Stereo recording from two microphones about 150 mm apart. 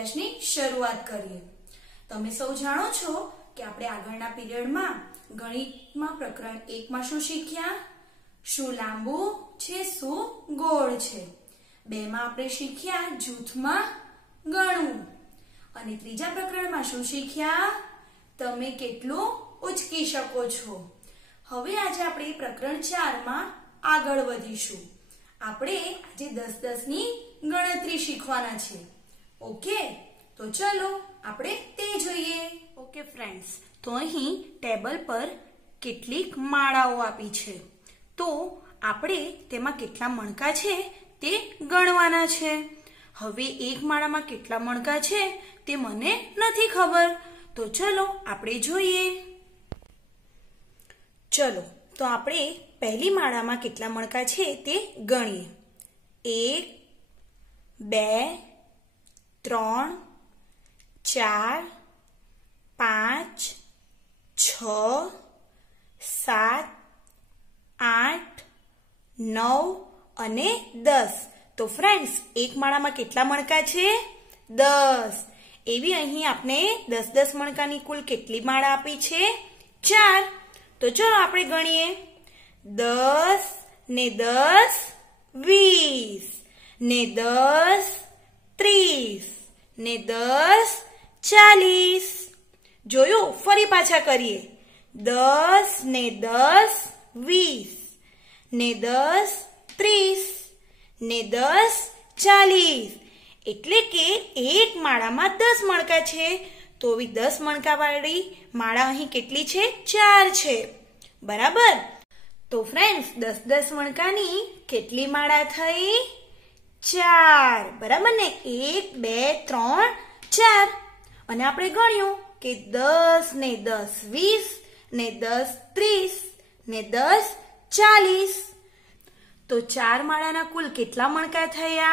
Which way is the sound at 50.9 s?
15° left (ahead or behind).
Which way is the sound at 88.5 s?
10° left (ahead or behind).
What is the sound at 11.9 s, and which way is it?
A woman's voice, centre (ahead or behind).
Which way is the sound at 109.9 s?
Centre (ahead or behind).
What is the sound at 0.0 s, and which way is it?
A woman's voice, centre (ahead or behind).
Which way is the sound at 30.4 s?
5° left (ahead or behind).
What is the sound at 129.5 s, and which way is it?
A woman's voice, 10° left (ahead or behind).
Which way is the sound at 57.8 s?
15° left (ahead or behind).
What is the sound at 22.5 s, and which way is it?
A woman's voice, centre (ahead or behind).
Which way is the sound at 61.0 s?
15° left (ahead or behind).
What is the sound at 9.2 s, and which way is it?
A woman's voice, centre (ahead or behind).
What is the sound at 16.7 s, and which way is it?
A woman's voice, centre (ahead or behind).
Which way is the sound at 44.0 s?
10° left (ahead or behind).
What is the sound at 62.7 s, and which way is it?
A woman's voice, 15° left (ahead or behind).